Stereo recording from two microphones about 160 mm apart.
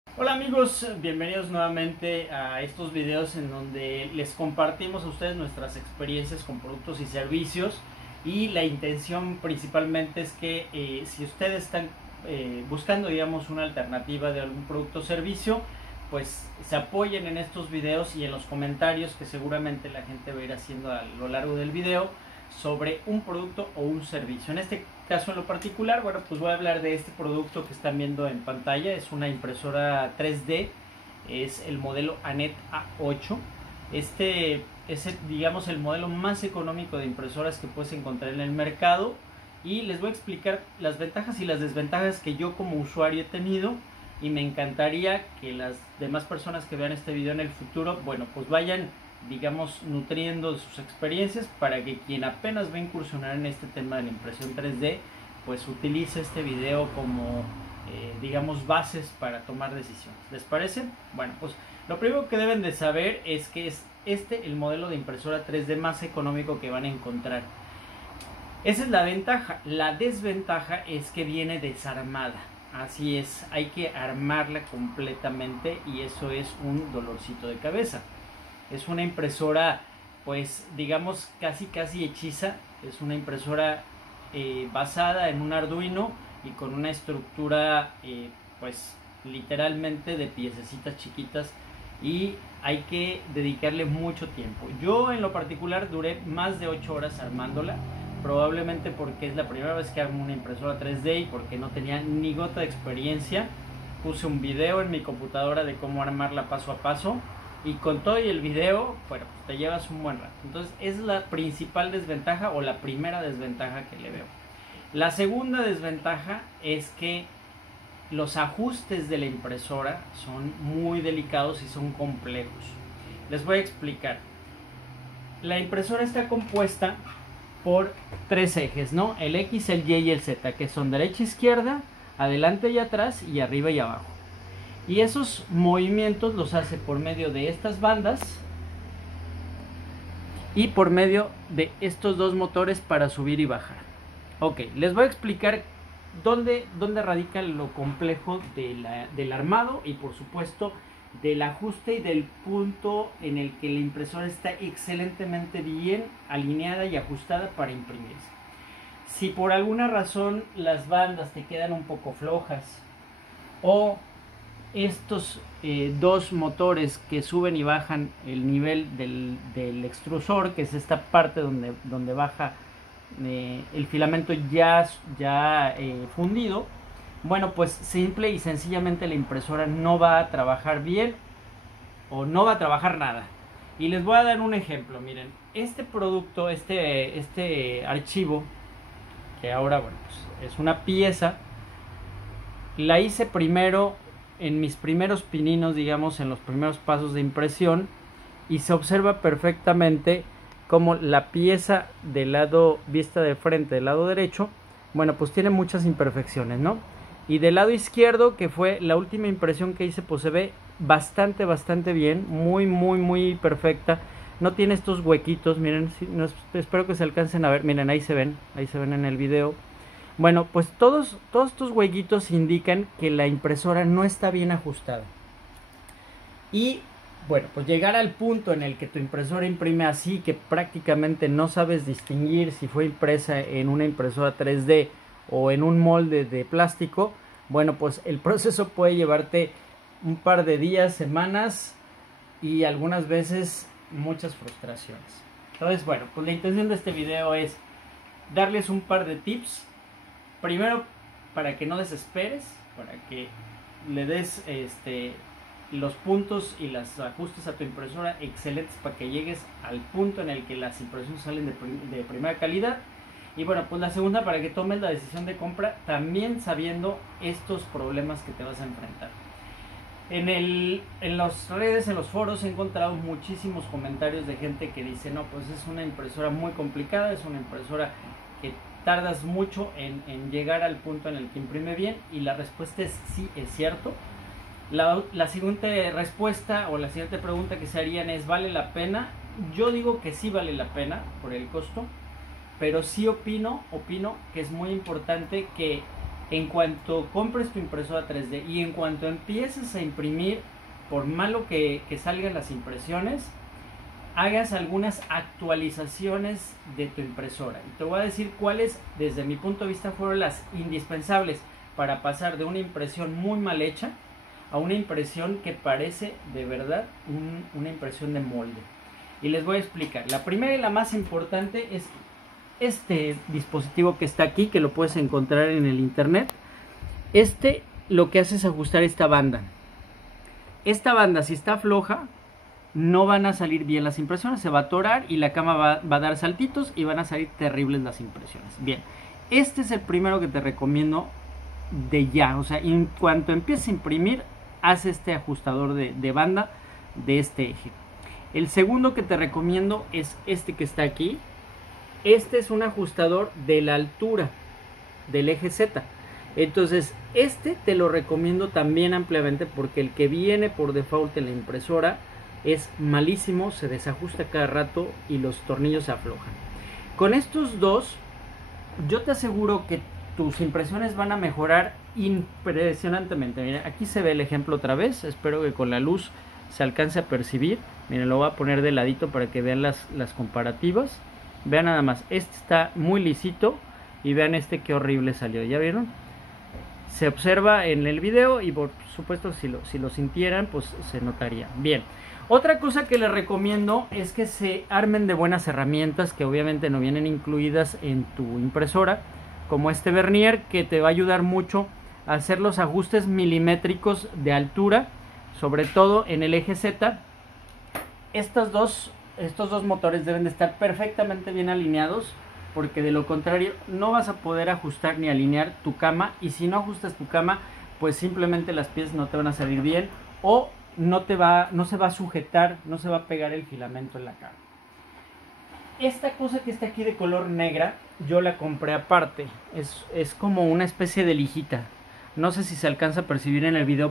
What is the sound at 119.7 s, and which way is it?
Speech, 5° right (ahead or behind).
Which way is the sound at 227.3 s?
25° right (ahead or behind).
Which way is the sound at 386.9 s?
10° left (ahead or behind).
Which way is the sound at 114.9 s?
5° right (ahead or behind).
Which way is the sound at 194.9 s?
Centre (ahead or behind).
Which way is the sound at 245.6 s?
20° right (ahead or behind).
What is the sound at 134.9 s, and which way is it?
Speech, 5° left (ahead or behind).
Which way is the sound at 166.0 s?
Centre (ahead or behind).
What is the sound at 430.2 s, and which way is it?
Speech, 5° right (ahead or behind).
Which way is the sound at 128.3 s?
5° left (ahead or behind).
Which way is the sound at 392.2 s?
10° right (ahead or behind).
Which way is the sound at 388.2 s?
10° left (ahead or behind).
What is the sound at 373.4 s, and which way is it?
Speech, 15° right (ahead or behind).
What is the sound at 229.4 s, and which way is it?
Speech, 15° right (ahead or behind).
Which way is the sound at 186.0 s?
10° right (ahead or behind).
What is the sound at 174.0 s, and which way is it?
A woman's voice, 10° left (ahead or behind).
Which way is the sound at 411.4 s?
10° right (ahead or behind).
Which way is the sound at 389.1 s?
10° left (ahead or behind).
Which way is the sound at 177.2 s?
Centre (ahead or behind).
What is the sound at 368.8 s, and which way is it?
Speech, 20° right (ahead or behind).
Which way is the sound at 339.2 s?
5° right (ahead or behind).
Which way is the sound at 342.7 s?
10° right (ahead or behind).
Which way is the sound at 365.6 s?
10° right (ahead or behind).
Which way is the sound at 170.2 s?
Centre (ahead or behind).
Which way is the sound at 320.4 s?
10° right (ahead or behind).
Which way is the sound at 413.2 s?
5° right (ahead or behind).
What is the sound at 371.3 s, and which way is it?
Speech, 5° right (ahead or behind).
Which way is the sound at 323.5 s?
10° right (ahead or behind).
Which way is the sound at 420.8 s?
15° right (ahead or behind).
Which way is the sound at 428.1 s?
10° right (ahead or behind).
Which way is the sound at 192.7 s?
Centre (ahead or behind).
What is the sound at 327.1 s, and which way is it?
Speech, 25° right (ahead or behind).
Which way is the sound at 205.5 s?
20° right (ahead or behind).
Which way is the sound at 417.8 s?
15° right (ahead or behind).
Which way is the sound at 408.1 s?
10° right (ahead or behind).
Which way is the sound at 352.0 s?
10° right (ahead or behind).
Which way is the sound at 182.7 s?
Centre (ahead or behind).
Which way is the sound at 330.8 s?
Centre (ahead or behind).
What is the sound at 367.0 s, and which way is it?
Speech, 15° right (ahead or behind).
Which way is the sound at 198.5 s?
5° right (ahead or behind).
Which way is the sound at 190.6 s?
Centre (ahead or behind).